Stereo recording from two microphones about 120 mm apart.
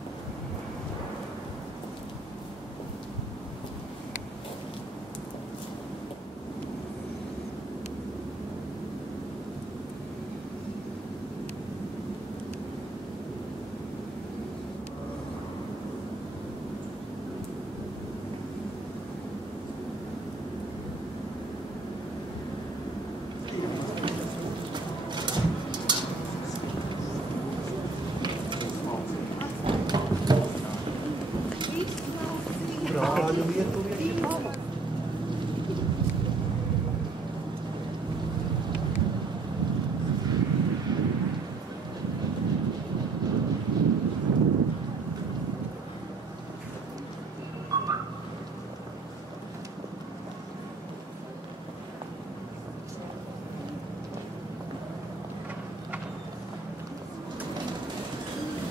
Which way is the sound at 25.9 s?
40° right (ahead or behind).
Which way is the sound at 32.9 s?
Centre (ahead or behind).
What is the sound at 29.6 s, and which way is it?
Music, 35° right (ahead or behind).